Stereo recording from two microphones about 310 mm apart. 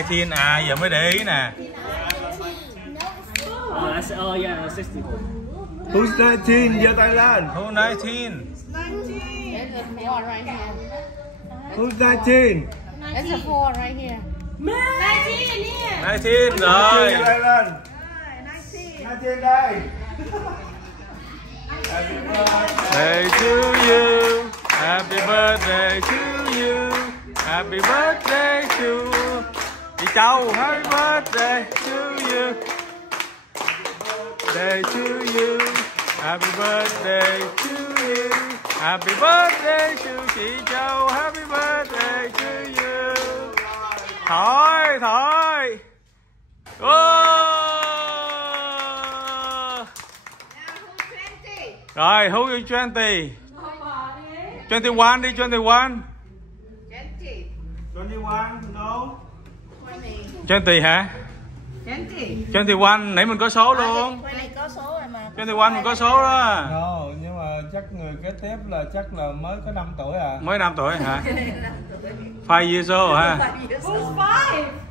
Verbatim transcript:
Xin à, giờ mới để ý nè. Oh, that's, oh yeah, that's sixty-four. Who's nineteen? giơ tay lên. Who's nineteen? nineteen. There's a four right here. Who's nineteen? There's a four right here. nineteen here. nineteen rồi. giơ tay lên. nineteen đây. Happy birthday to you. Happy birthday to you. Happy birthday to chị Châu. Happy birthday to you. Day to you. Happy birthday to you. Happy birthday to chị Châu. Happy birthday to you. Thôi thôi. Oh. Rồi, who is twenty? twenty-one đi, twenty-one. twenty-one, no. twenty hả? twenty-one, nãy mình có số luôn. Có số rồi mà. twenty-one mình có số đó. No, nhưng mà chắc người kế tiếp là chắc là mới có năm tuổi à. Mới năm tuổi hả? five years old hả? Who's five?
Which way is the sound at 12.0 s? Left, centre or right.
Left.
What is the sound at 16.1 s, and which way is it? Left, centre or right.
Speech, centre.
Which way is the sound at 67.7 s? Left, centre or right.
Centre.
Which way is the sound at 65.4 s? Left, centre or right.
Centre.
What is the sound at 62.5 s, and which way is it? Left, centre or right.
A man's voice, centre.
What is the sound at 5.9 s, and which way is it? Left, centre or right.
A man's voice, left.